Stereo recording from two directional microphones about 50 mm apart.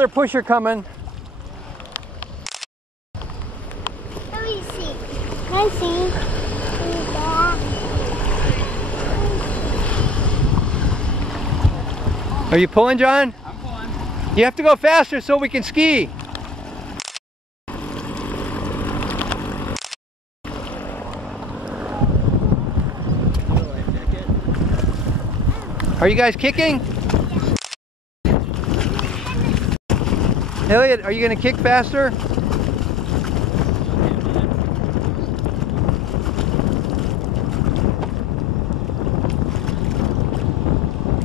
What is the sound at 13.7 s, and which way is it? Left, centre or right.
Vehicle, centre.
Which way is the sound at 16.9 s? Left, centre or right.
Centre.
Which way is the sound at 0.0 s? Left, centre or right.
Right.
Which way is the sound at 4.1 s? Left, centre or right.
Left.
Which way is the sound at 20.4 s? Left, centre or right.
Left.